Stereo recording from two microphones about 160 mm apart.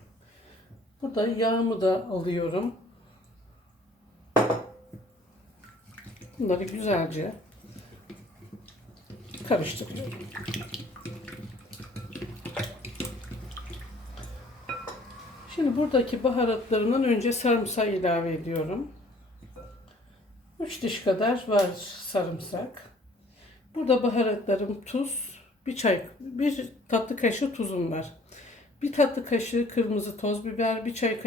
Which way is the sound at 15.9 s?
35° left (ahead or behind).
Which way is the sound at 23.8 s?
45° left (ahead or behind).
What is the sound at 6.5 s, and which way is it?
A woman's voice, 45° left (ahead or behind).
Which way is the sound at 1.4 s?
30° left (ahead or behind).